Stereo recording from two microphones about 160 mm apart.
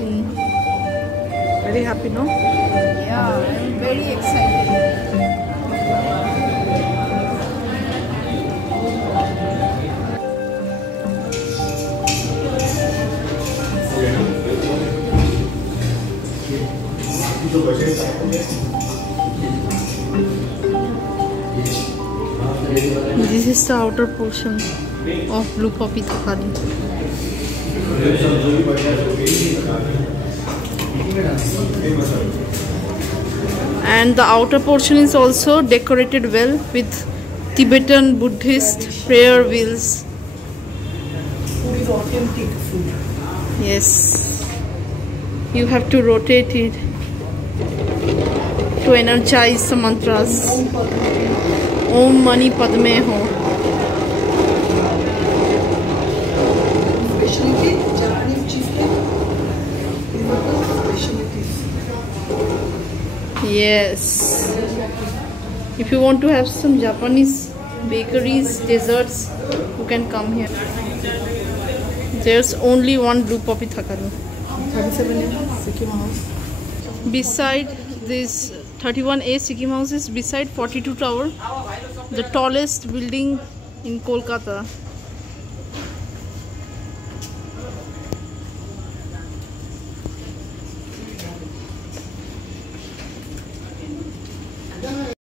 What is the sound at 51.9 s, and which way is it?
A woman's voice, 15° left (ahead or behind).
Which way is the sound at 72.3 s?
Centre (ahead or behind).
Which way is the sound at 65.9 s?
5° left (ahead or behind).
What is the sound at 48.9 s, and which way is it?
A woman's voice, 15° left (ahead or behind).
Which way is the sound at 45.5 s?
10° left (ahead or behind).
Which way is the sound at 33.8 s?
5° right (ahead or behind).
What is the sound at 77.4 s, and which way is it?
A woman's voice, centre (ahead or behind).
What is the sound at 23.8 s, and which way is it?
A woman's voice, 5° left (ahead or behind).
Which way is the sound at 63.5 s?
5° left (ahead or behind).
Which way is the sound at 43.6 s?
15° left (ahead or behind).